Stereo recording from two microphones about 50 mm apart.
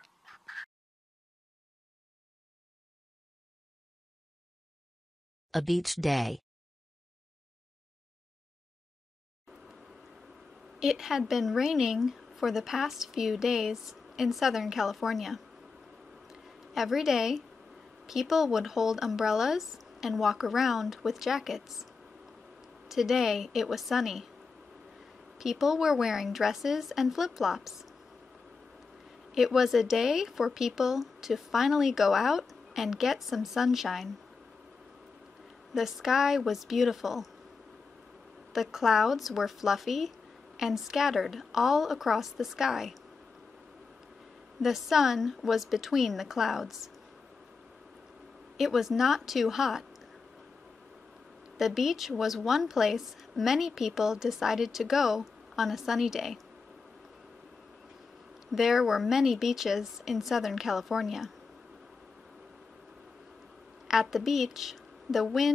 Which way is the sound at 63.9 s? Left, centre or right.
Centre.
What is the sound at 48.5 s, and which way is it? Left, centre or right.
A woman's voice, centre.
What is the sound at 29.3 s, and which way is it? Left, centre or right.
Speech, centre.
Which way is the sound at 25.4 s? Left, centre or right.
Centre.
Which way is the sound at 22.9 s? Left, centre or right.
Centre.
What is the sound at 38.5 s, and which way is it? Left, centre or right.
Speech, centre.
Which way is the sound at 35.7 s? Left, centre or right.
Centre.